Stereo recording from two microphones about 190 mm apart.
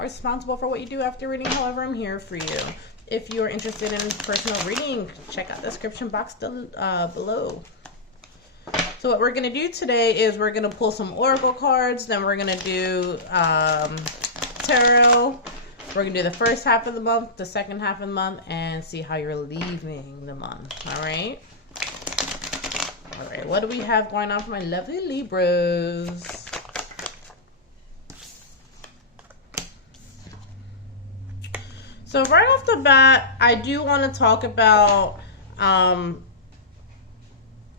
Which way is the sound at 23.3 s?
60° left (ahead or behind).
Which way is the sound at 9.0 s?
60° left (ahead or behind).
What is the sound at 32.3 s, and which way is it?
A woman's voice, 65° left (ahead or behind).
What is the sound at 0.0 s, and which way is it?
Speech, 60° left (ahead or behind).